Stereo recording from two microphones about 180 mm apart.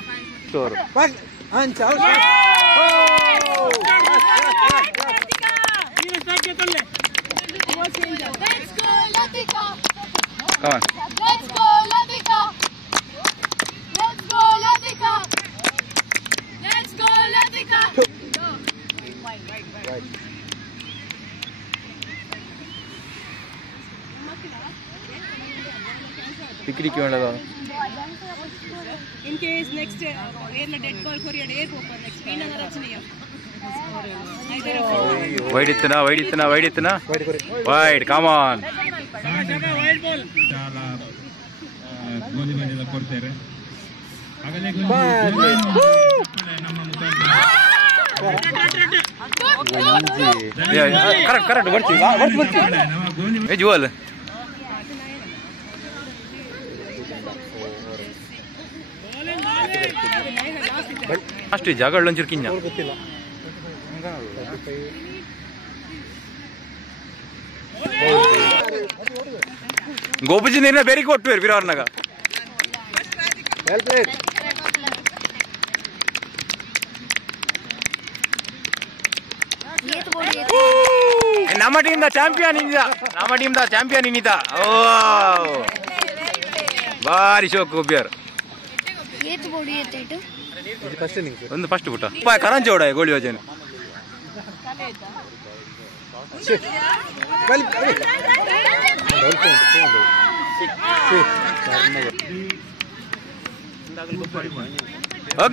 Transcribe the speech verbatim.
Tur. Pak, ancau. Oh. Let's go, Latika. Come on. Let's go, Latika. Let's go, Latika. Let's go, Latika. Go. Right, right, right. Picnic क्यों लगा? In case next air na dead ball Korea air poper next green अगर अच्छा नहीं है. Wide इतना, wide इतना, wide इतना. Wide, come on. Wide ball. गोली में जब करते रहे. अगले गोली. Yeah, correct, correct. Worth it, worth, worth it. Hey, Joel. ಅಷ್ಟೇ ಜಾಗಗಳು ಒಂಚೂರು ಕಿಂಜ ಗೊತ್ತಿಲ್ಲ ಗೋಪುಜಿ ನೀರಿನ ಬೇರೆ ಕೊಟ್ಟು ಬಿರಾರ್ನಾಗ ನಮ್ಮ ಟೀಮ್ ದ ಚಾಂಪಿಯನ್ ಇಂದ ನಮ್ಮ ಟೀಮ್ ದ ಚಾಂಪಿಯನ್ ಇನ್ನಿತ ಓ ಬಾರಿ ಶೋಕ್ ಒಬ್ಬಿಯರ್ ಏತ್ ಬೋಡಿ ಏತೈಟು ಫಸ್ಟ್ ಇನ್ನಿಂಗ್ಸ್ ಒಂದು ಫಸ್ಟ್ ಪುಟ ಪಾ ಕರಂಜೋಡ ಗೋಳಿ ಯೋಜನೆ ಕಲ್ ಓಕೆ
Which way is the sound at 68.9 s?
60° left (ahead or behind).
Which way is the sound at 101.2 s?
50° left (ahead or behind).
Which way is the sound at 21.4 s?
35° left (ahead or behind).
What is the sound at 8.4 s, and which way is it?
Speech, 65° left (ahead or behind).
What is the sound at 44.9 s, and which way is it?
Speech, 40° right (ahead or behind).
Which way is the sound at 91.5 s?
Centre (ahead or behind).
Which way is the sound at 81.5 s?
5° left (ahead or behind).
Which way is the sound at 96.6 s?
45° left (ahead or behind).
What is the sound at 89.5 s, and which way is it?
Speech, 50° left (ahead or behind).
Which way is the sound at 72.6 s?
45° left (ahead or behind).